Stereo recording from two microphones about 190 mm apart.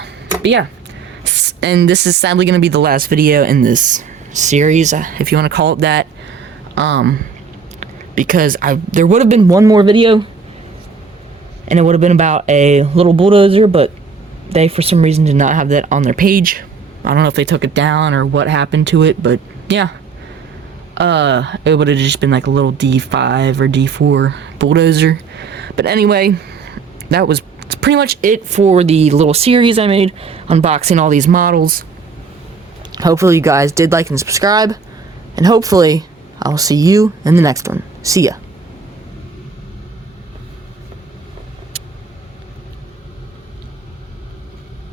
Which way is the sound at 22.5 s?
65° right (ahead or behind).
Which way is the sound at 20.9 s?
65° right (ahead or behind).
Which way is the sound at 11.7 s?
35° right (ahead or behind).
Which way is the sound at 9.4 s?
20° right (ahead or behind).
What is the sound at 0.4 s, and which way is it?
Speech, 65° right (ahead or behind).